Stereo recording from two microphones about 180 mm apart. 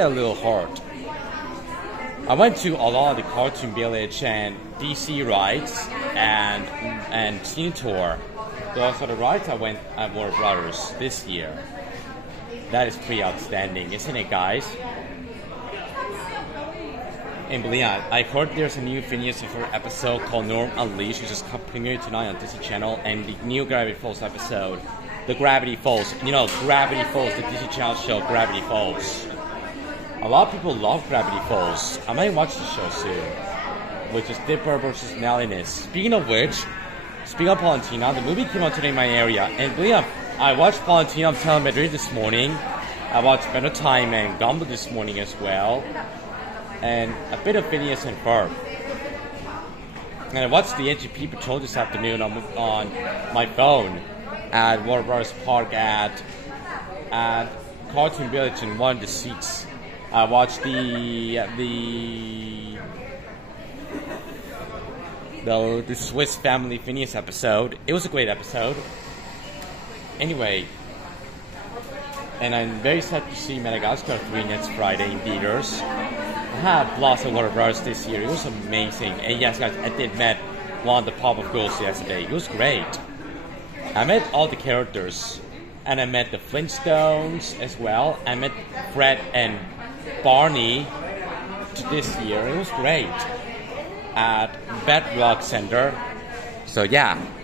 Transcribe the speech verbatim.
A little hard. I went to a lot of the Cartoon Village and D C rides and and Teen Tour. Those are the rides I went at Warner Brothers this year. That is pretty outstanding, isn't it, guys? And Leon, I heard there's a new Phineas and Ferb episode called Norm Unleashed, which is premiering tonight on Disney Channel, and the new Gravity Falls episode, the Gravity Falls, you know, Gravity Falls, the Disney Channel show Gravity Falls. A lot of people love Gravity Falls. I might watch the show soon, which is Dipper versus Nelliness. Speaking of which, speaking of Valentina, the movie came out today in my area, and Leon, I watched Valentina of Telemadrid this morning. I watched Better Time and Gumbo this morning as well. And a bit of Phineas and Ferb. And I watched the N G P Patrol this afternoon on, on my phone at Warner Bros. Park at, at Cartoon Village in one of the seats. I watched the the the, the Swiss Family Phineas episode. It was a great episode. Anyway, and I'm very sad to see Madagascar three next Friday in theaters. I have lots of Warner Bros. This year. It was amazing. And yes, guys, I did met one of the Pop-Up Girls yesterday. It was great. I met all the characters. And I met the Flintstones as well. I met Fred and Barney this year. It was great. At Bedrock Center. So yeah.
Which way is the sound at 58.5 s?
30° right (ahead or behind).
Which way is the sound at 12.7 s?
30° right (ahead or behind).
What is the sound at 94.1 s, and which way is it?
A man's voice, 35° right (ahead or behind).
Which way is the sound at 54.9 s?
35° right (ahead or behind).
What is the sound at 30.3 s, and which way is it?
A man's voice, 35° right (ahead or behind).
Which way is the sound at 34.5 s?
35° right (ahead or behind).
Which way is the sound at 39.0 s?
25° right (ahead or behind).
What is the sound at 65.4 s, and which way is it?
A man's voice, 30° right (ahead or behind).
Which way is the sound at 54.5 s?
20° right (ahead or behind).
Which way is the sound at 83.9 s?
30° right (ahead or behind).